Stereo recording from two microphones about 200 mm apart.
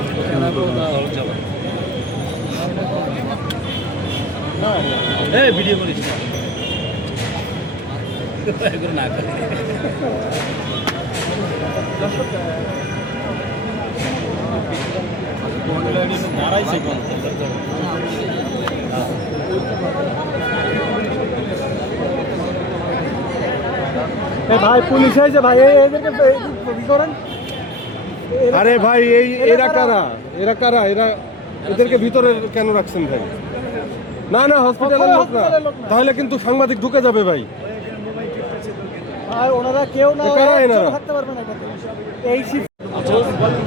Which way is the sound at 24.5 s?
25° left (ahead or behind).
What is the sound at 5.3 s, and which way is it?
Speech, 50° right (ahead or behind).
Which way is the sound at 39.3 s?
30° left (ahead or behind).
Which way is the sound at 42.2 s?
30° left (ahead or behind).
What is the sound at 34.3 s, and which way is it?
A man's voice, 35° left (ahead or behind).